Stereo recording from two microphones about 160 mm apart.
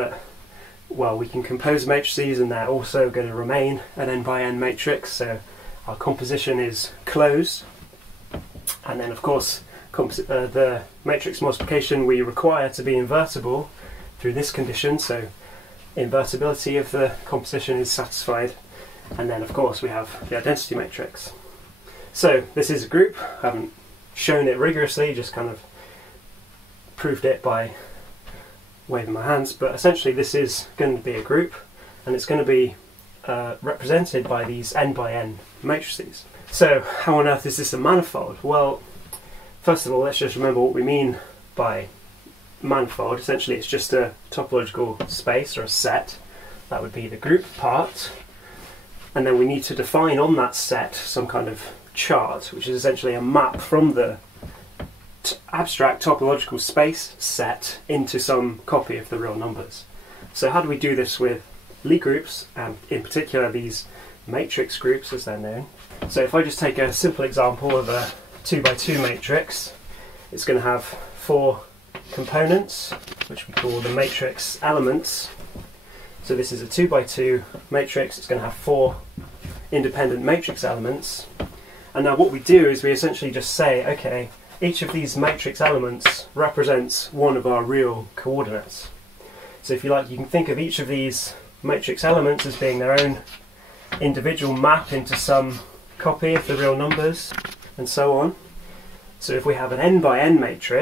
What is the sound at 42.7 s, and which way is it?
Speech, 5° left (ahead or behind).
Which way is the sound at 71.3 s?
Centre (ahead or behind).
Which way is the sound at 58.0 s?
15° left (ahead or behind).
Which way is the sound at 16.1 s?
5° left (ahead or behind).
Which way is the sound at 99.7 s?
15° left (ahead or behind).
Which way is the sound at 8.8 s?
5° left (ahead or behind).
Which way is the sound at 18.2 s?
15° left (ahead or behind).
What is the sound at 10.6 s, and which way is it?
Speech, 5° left (ahead or behind).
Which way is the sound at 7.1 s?
15° left (ahead or behind).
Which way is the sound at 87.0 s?
10° left (ahead or behind).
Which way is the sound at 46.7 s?
5° left (ahead or behind).